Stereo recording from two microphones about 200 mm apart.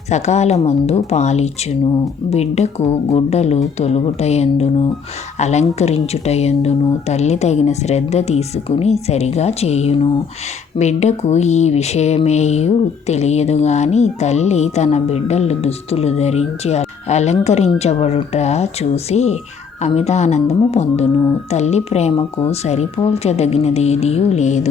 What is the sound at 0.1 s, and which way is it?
Speech, 35° left (ahead or behind).